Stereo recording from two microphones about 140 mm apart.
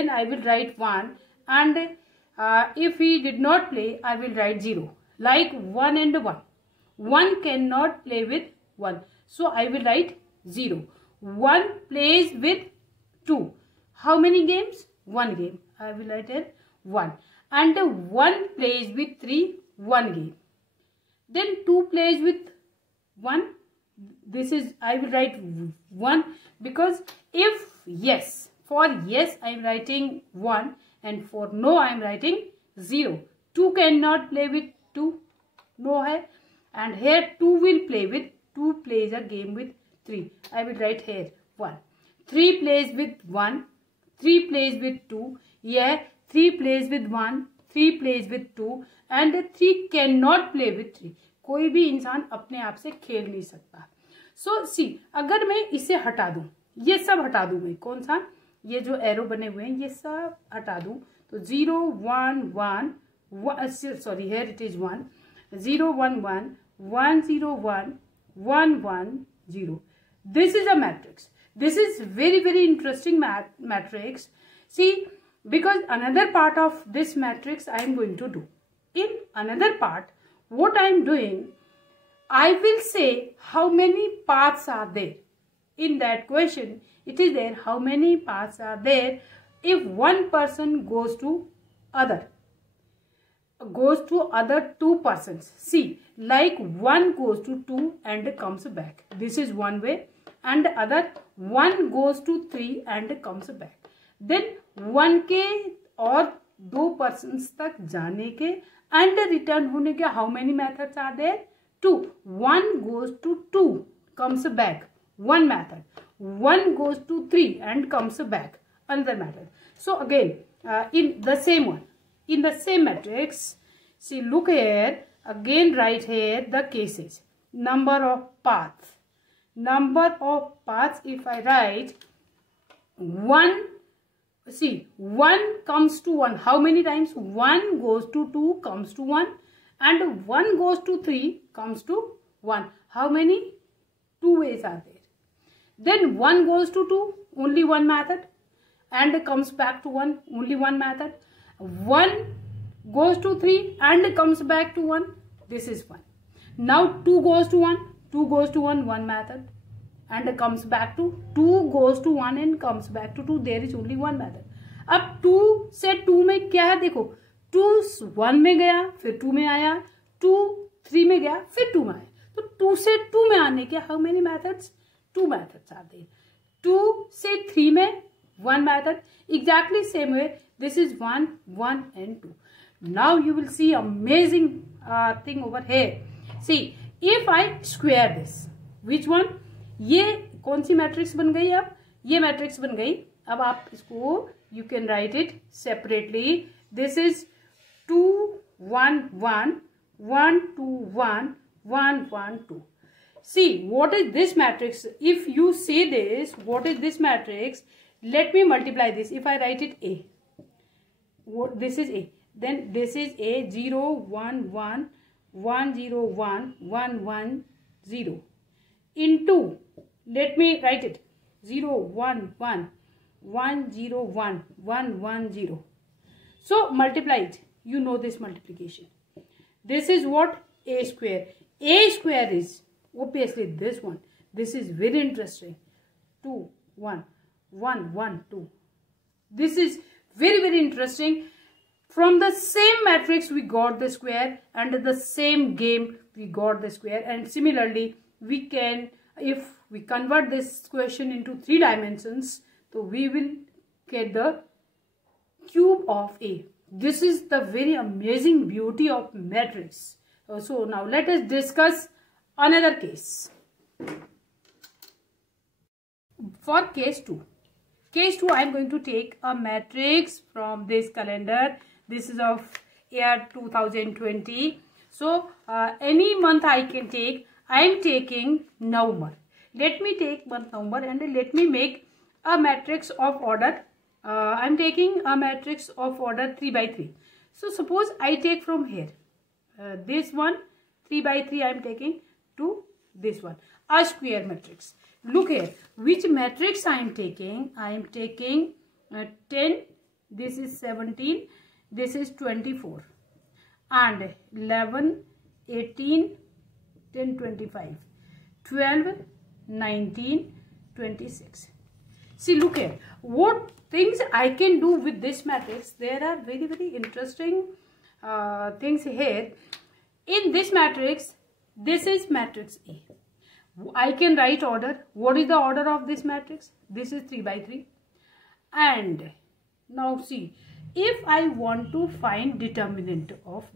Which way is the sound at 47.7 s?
20° left (ahead or behind).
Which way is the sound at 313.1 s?
30° left (ahead or behind).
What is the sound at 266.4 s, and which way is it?
A woman's voice, 25° left (ahead or behind).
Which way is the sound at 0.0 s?
30° left (ahead or behind).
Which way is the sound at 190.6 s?
30° left (ahead or behind).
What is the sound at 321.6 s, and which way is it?
A woman's voice, 40° left (ahead or behind).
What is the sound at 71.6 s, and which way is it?
A woman's voice, 20° left (ahead or behind).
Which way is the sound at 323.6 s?
30° left (ahead or behind).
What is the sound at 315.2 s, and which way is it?
A woman's voice, 40° left (ahead or behind).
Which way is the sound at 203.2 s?
30° left (ahead or behind).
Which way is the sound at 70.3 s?
20° left (ahead or behind).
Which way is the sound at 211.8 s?
45° left (ahead or behind).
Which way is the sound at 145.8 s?
25° left (ahead or behind).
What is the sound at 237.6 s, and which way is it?
Speech, 25° left (ahead or behind).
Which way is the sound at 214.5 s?
45° left (ahead or behind).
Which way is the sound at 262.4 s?
20° left (ahead or behind).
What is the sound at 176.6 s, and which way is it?
A woman's voice, 25° left (ahead or behind).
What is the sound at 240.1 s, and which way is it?
Speech, 20° left (ahead or behind).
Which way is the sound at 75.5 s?
10° left (ahead or behind).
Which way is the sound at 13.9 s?
20° left (ahead or behind).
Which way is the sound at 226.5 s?
45° left (ahead or behind).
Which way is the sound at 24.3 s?
30° left (ahead or behind).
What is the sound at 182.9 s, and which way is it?
A woman's voice, 15° left (ahead or behind).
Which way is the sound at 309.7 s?
20° left (ahead or behind).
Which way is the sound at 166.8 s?
15° left (ahead or behind).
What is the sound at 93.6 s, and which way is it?
A woman's voice, 20° left (ahead or behind).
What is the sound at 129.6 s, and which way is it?
A woman's voice, 35° left (ahead or behind).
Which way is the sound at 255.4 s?
20° left (ahead or behind).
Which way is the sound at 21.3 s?
35° left (ahead or behind).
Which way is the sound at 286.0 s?
20° left (ahead or behind).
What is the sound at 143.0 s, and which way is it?
A woman's voice, 35° left (ahead or behind).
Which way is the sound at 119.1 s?
20° left (ahead or behind).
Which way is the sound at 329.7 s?
30° left (ahead or behind).